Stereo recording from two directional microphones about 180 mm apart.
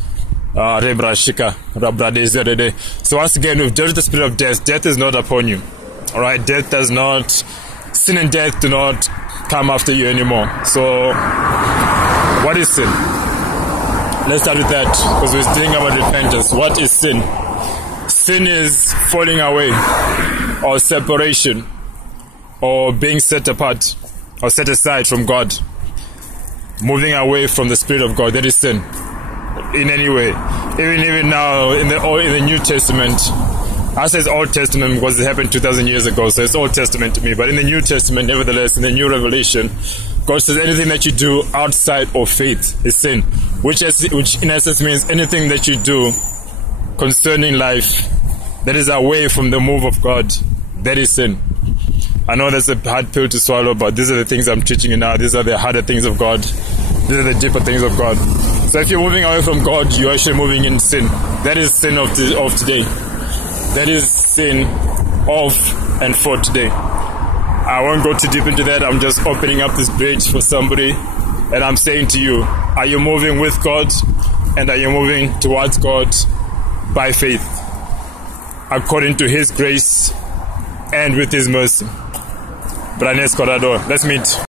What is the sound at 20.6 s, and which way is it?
A man's voice, 25° right (ahead or behind).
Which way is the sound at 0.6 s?
20° right (ahead or behind).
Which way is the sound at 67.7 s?
10° right (ahead or behind).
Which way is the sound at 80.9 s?
15° right (ahead or behind).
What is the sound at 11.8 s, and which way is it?
Vehicle, 10° left (ahead or behind).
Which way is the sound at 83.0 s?
10° right (ahead or behind).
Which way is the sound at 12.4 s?
25° right (ahead or behind).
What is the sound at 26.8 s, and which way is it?
Speech, 20° right (ahead or behind).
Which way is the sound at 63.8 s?
30° right (ahead or behind).